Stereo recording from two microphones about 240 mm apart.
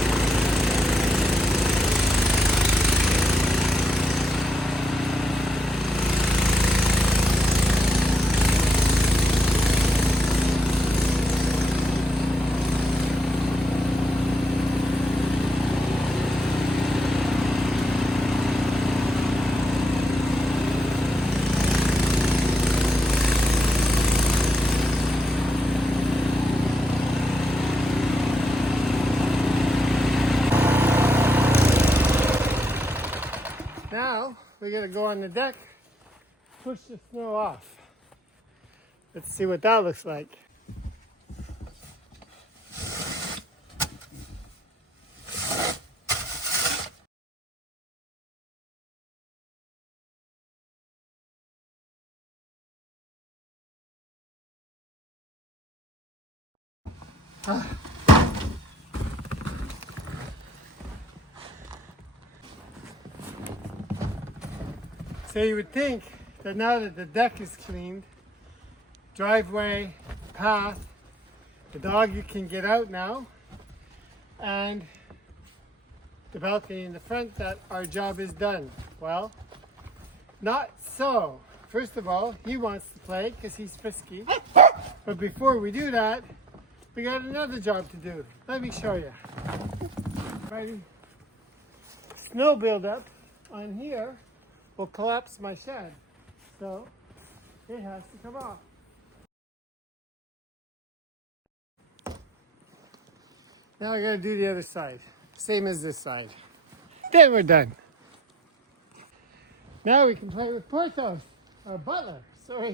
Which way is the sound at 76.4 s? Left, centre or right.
Centre.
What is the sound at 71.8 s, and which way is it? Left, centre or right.
Speech, centre.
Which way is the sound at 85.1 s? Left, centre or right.
Centre.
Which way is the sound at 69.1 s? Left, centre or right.
Centre.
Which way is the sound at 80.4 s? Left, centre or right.
Centre.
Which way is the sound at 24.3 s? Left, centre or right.
Centre.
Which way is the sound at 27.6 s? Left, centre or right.
Centre.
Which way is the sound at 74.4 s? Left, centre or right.
Centre.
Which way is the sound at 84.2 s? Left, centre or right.
Right.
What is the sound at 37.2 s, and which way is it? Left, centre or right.
Speech, centre.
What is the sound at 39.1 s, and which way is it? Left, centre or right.
Speech, centre.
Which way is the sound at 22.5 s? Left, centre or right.
Centre.